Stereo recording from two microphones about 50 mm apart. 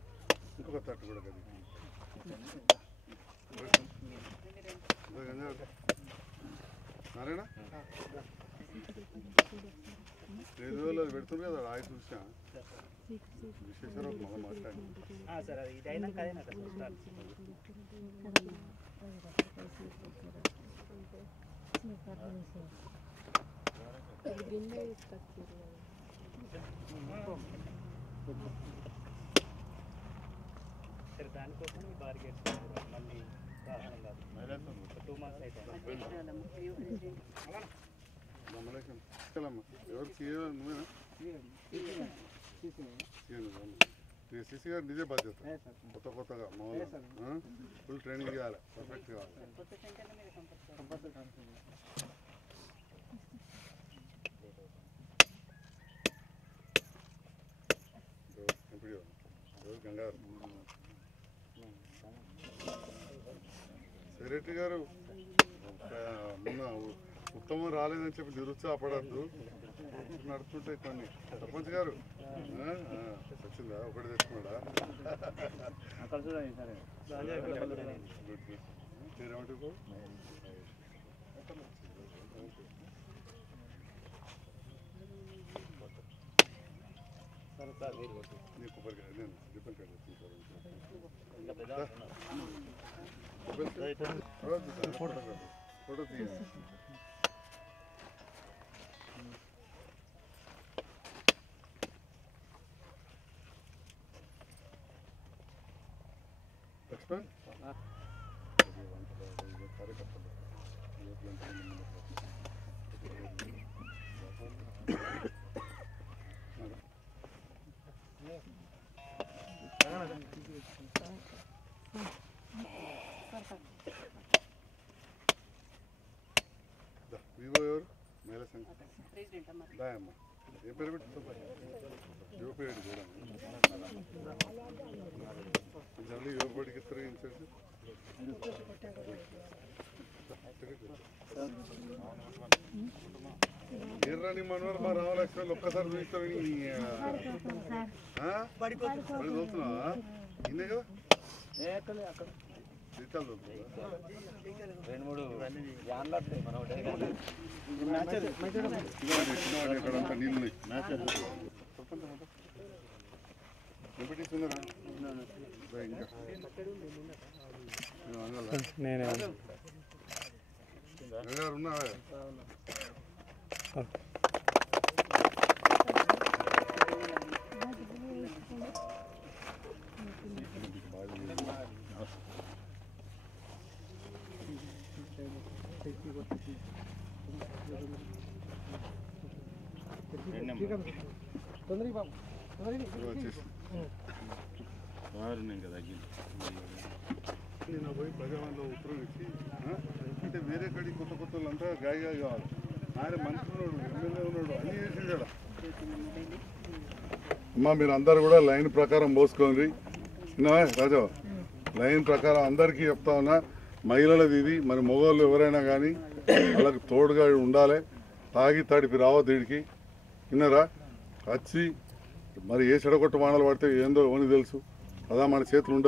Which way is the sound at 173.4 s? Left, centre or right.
Centre.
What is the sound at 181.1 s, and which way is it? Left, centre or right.
Boat, centre.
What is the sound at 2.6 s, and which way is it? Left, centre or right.
Vehicle, centre.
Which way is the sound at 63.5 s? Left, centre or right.
Centre.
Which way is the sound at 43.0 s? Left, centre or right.
Centre.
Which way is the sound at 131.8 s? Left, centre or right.
Centre.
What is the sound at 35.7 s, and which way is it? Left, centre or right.
Speech, centre.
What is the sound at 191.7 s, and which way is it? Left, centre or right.
Speech, right.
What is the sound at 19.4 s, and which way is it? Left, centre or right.
Speech, right.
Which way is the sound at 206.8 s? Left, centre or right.
Centre.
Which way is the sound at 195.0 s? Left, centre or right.
Right.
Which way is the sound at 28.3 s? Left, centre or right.
Centre.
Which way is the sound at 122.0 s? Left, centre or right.
Centre.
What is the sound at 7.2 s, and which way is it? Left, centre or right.
Speech, centre.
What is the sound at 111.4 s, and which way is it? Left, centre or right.
Boat, centre.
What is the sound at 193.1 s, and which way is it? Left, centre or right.
Speech, centre.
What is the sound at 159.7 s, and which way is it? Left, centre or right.
Speech, centre.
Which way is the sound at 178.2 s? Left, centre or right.
Centre.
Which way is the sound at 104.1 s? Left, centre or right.
Centre.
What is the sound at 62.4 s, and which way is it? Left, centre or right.
Vehicle, centre.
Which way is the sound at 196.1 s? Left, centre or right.
Right.